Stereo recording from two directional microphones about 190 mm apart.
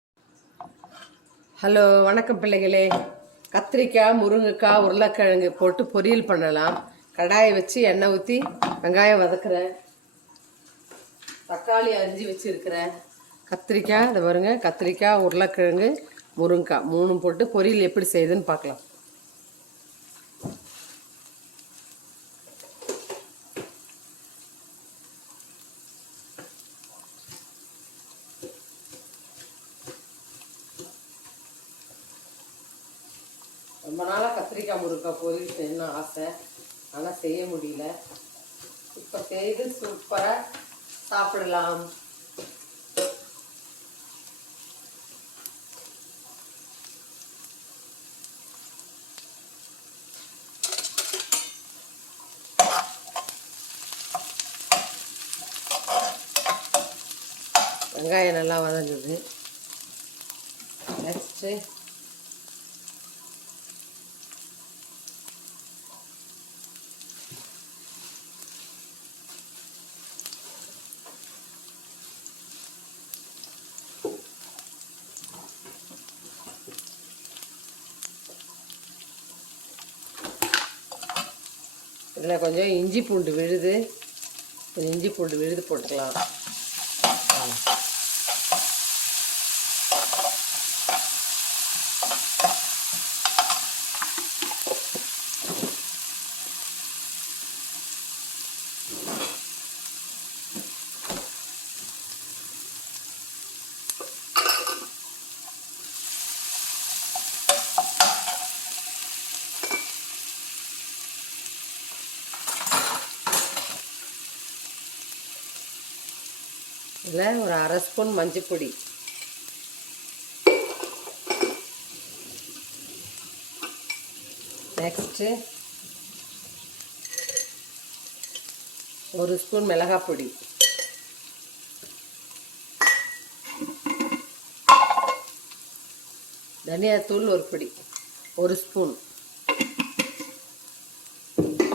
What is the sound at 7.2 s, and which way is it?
Speech, 60° right (ahead or behind).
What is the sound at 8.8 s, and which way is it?
Chopping, 65° right (ahead or behind).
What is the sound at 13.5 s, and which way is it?
Speech, 70° right (ahead or behind).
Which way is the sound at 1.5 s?
65° right (ahead or behind).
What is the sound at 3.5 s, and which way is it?
Speech, 65° right (ahead or behind).